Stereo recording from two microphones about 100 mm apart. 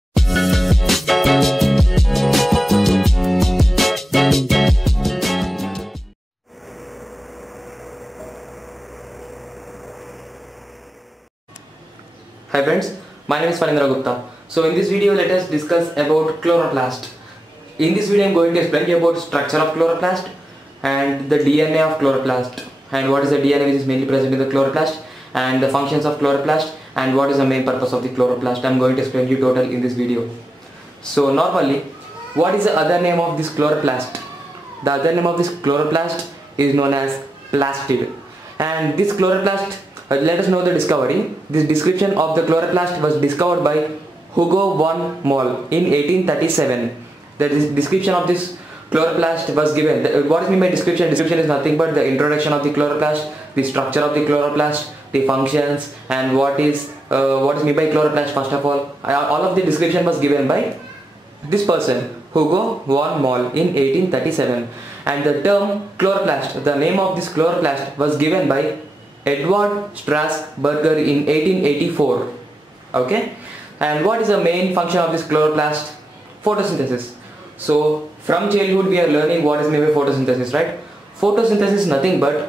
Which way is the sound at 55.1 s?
10° right (ahead or behind).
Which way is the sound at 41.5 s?
25° right (ahead or behind).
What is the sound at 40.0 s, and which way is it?
Speech, 35° right (ahead or behind).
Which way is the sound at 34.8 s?
40° right (ahead or behind).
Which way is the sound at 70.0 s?
15° right (ahead or behind).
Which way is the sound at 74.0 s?
20° right (ahead or behind).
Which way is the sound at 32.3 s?
15° right (ahead or behind).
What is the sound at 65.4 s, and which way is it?
A man's voice, 20° right (ahead or behind).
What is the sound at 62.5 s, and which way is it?
Speech, 45° right (ahead or behind).